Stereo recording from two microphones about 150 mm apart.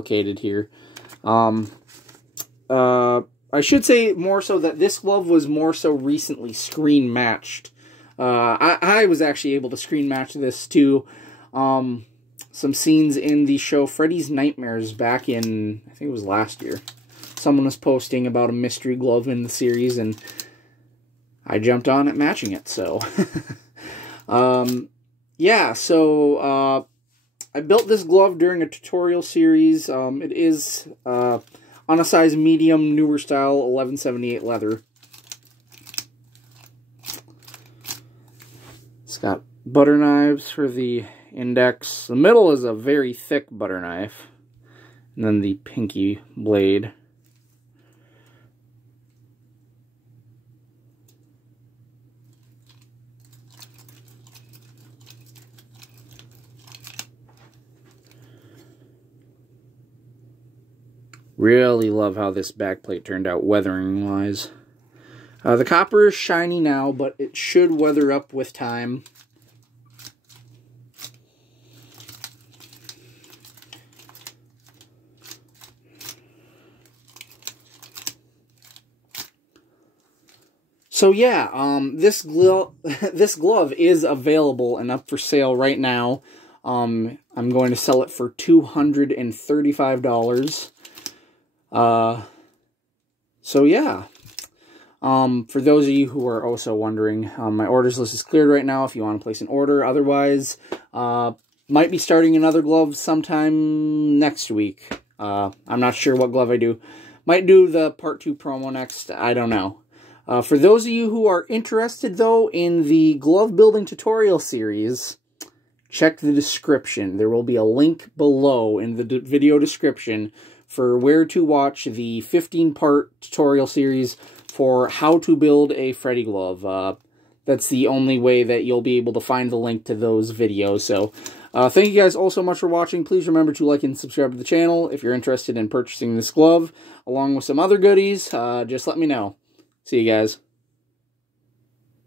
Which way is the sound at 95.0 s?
45° left (ahead or behind).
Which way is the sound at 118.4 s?
35° left (ahead or behind).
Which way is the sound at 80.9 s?
55° left (ahead or behind).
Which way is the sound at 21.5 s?
60° left (ahead or behind).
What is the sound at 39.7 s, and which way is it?
Speech, 15° left (ahead or behind).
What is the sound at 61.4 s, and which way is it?
Speech, 10° right (ahead or behind).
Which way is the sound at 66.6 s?
40° left (ahead or behind).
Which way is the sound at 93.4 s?
45° left (ahead or behind).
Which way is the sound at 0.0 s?
35° left (ahead or behind).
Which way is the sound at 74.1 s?
15° right (ahead or behind).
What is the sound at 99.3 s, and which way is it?
Speech, 50° left (ahead or behind).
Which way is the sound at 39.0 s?
30° left (ahead or behind).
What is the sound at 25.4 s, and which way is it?
Speech, 50° left (ahead or behind).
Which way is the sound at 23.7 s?
50° left (ahead or behind).